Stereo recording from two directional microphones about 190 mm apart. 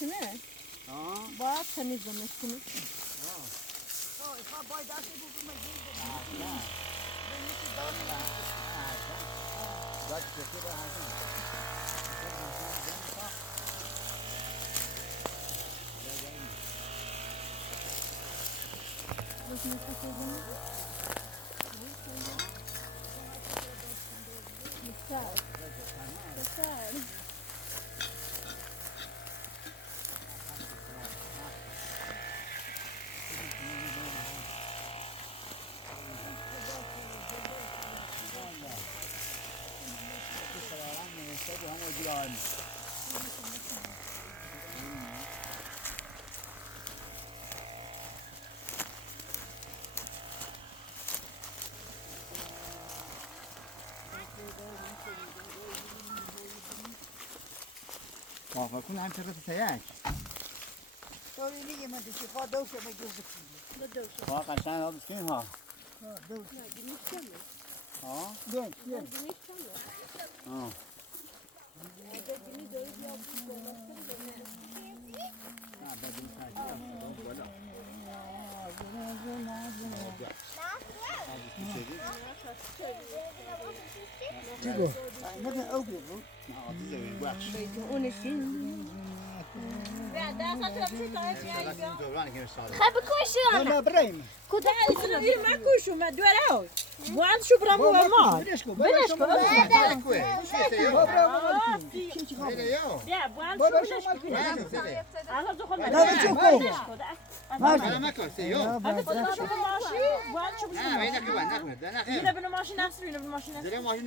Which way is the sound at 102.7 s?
50° left (ahead or behind).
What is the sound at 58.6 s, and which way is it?
Speech, 40° left (ahead or behind).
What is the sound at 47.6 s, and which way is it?
Vehicle, 30° right (ahead or behind).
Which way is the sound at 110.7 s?
75° left (ahead or behind).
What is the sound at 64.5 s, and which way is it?
Speech, 30° left (ahead or behind).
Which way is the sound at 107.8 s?
75° left (ahead or behind).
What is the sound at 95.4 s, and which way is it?
Speech, 45° right (ahead or behind).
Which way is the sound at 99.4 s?
50° left (ahead or behind).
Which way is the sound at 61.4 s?
35° left (ahead or behind).